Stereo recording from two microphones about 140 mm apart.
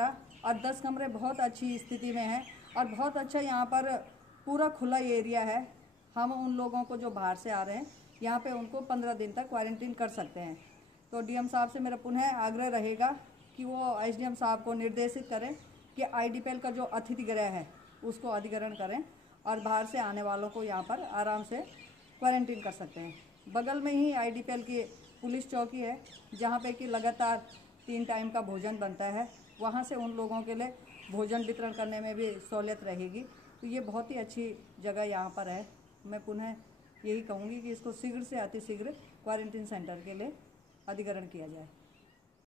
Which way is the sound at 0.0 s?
35° right (ahead or behind).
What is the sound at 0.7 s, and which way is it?
A woman's voice, 40° right (ahead or behind).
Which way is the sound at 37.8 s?
35° right (ahead or behind).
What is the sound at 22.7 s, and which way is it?
A woman's voice, 35° right (ahead or behind).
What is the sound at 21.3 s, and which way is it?
A woman's voice, 35° right (ahead or behind).